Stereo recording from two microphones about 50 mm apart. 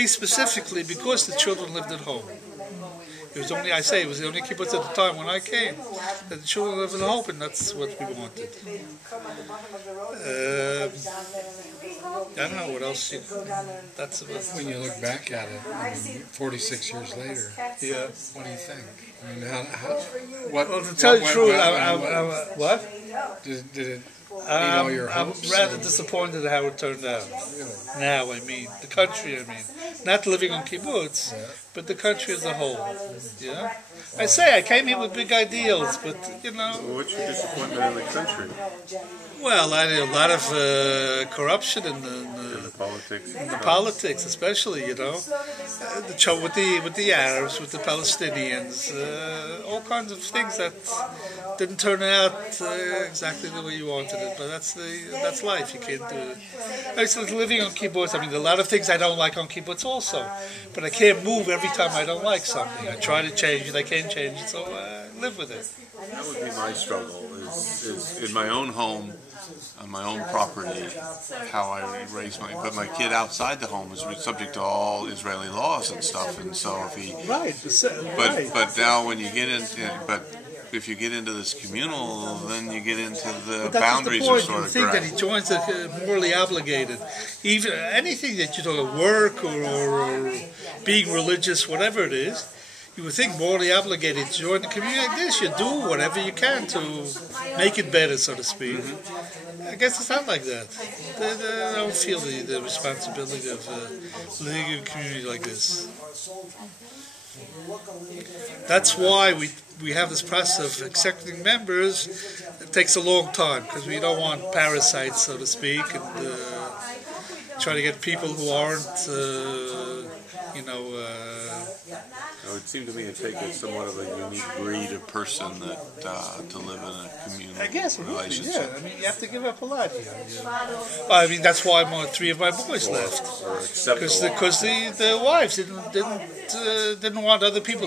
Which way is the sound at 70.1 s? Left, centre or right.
Centre.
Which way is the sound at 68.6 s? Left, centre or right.
Centre.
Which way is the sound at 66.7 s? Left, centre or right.
Right.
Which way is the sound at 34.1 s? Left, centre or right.
Centre.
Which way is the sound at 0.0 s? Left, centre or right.
Centre.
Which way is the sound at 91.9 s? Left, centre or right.
Centre.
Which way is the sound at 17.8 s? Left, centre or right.
Left.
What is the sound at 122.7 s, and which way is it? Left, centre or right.
Speech, right.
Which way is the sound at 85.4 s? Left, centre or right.
Centre.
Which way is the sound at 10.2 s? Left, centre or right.
Centre.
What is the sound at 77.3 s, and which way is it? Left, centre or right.
Speech, left.